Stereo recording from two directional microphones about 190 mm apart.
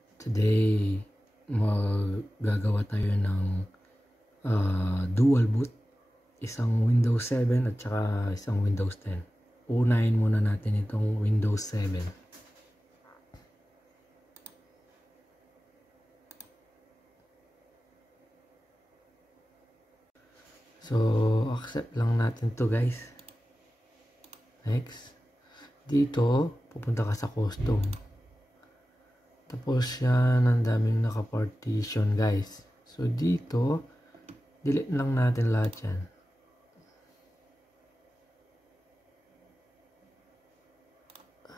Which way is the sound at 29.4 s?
20° left (ahead or behind).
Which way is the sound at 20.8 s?
25° left (ahead or behind).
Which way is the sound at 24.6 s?
20° left (ahead or behind).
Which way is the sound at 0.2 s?
15° left (ahead or behind).